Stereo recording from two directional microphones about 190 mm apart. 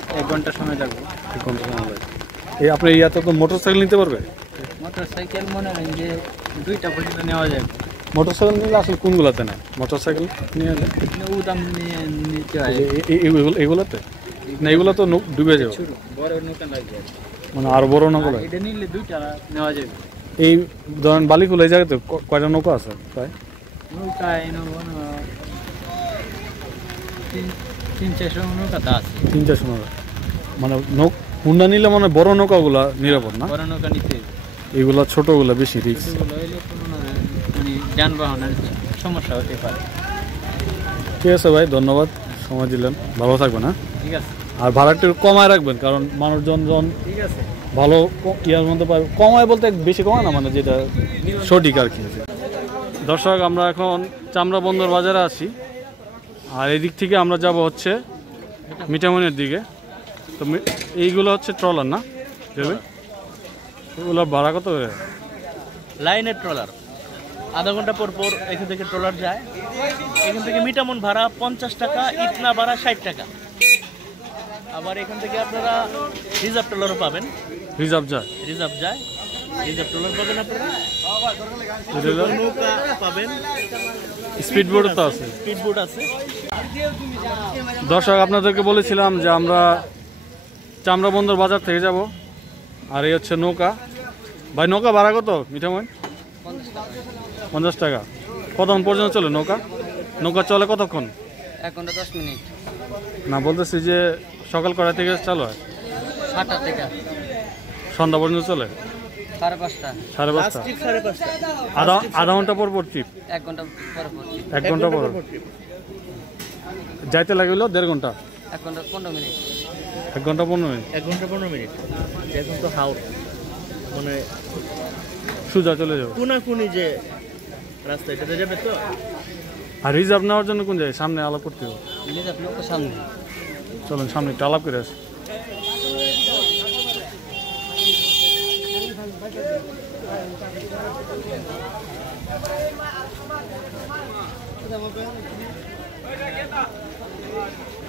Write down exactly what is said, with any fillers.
এক ঘন্টা সময় লাগবে। এক ঘন্টা সময় লাগবে। এই আপনি ইয়াতে তো মোটরসাইকেল নিতে পারবে? মোটরসাইকেল মনে হয় যে দুইটা পর্যন্ত নেওয়া যাবে। মোটরসাইকেল নিলে আসলে কোনগুলোতে না? মোটরসাইকেল নিয়ে উদাম নিয়ে নিতে হয় এগুলোতে না? এগুলো তো ডুবে যাবে, বড় নৌকা লাগবে, মানে আর বড় নৌকা লাগবে। এটা নিলে দুইটা নেওয়া যাবে। এই ধরেন বালিকুল এই জায়গাতে কয়টা নৌকা আছে প্রায়? নৌকা তিন চারশো নৌকা আছে। তিন চারশো নৌকা মানে নৌকা হুন্ডা নিলে মানে বড় নৌকাগুলা নিরাপদ না? বড় নৌকা নিতে, এগুলা ছোটগুলা বেশি রিস্ক। যানবাহনের সমস্যা হতে পারে। ঠিক আছে ভাই, ধন্যবাদ, সময় দিলেন, ভালো থাকবেন। হ্যাঁ ঠিক আছে। আর ভাড়াটা একটু কমায় রাখবেন, কারণ মানুষজন জন ঠিক আছে ভালো ইয়ার মধ্যে পাবে। কমায় বলতে বেশি কমায় না, মানে যেটা সঠিক আর কি। দর্শক, আমরা এখন চামড়া বন্দর বাজারে আছি, আর এদিক থেকে আমরা যাব হচ্ছে মিঠামনির দিকে। তো এইগুলো হচ্ছে ট্রলার না? এগুলো ভাড়া কত করে? লাইনের ট্রলার আধা ঘন্টা পর পর এখান থেকে ট্রলার যায়। এখান থেকে মিঠামন ভাড়া পঞ্চাশ টাকা, ইটনা ভাড়া ষাট টাকা। আবার এখান থেকে আপনারা রিজার্ভ ট্রলারও পাবেন। রিজার্ভ যায়? রিজার্ভ যায়, রিজার্ভ ট্রলার পাবেন আপনারা। নৌকা পাবেন, স্পিড বোট তো আছে। স্পিড বোট আছে। দর্শক, আপনাদেরকে বলেছিলাম যে আমরা চামড়া বন্দর বাজার থেকে যাব, আর এই হচ্ছে নৌকা। ভাই নৌকা ভাড়া কত মিঠামন? পঞ্চাশ টাকা। কতক্ষণ পর্যন্ত চলে নৌকা? নৌকা চলে কতক্ষণ? এক ঘন্টা দশ মিনিট। না, বলতেছি যে সকাল কটা থেকে চালু হয়? সাতটা থেকে সন্ধ্যা পর্যন্ত চলে? সাড়ে পাঁচটা। সাড়ে পাঁচটা আধা আধা ঘন্টা পর পর ট্রিপ? এক ঘন্টা পর পর। এক ঘন্টা পর যাইতে লাগলো দেড় ঘন্টা? এক ঘন্টা পনেরো মিনিট। এক ঘন্টা পনেরো মিনিট। এক ঘন্টা পনেরো মিনিট। এখন তো হাওড় মানে সোজা চলে যাবো কোনাকুনি যে রাস্তা, এটাতে যাবে তো। আর রিজার্ভ নেওয়ার জন্য কোন জায়গায়? সামনে আলাপ করতে হবে। রিজার্ভ নৌকা সামনে। চলুন সামনে একটু আলাপ করে আসি।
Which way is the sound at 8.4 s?
20° right (ahead or behind).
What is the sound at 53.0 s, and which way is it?
Speech, 10° right (ahead or behind).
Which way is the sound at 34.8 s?
10° right (ahead or behind).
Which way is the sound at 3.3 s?
20° left (ahead or behind).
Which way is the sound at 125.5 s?
10° right (ahead or behind).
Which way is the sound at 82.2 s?
55° right (ahead or behind).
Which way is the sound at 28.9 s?
Centre (ahead or behind).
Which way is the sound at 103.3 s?
15° left (ahead or behind).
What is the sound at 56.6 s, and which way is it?
Speech, centre (ahead or behind).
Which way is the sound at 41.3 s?
25° right (ahead or behind).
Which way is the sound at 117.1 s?
15° left (ahead or behind).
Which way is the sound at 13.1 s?
10° right (ahead or behind).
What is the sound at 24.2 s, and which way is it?
Speech, 5° right (ahead or behind).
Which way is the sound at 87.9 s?
5° left (ahead or behind).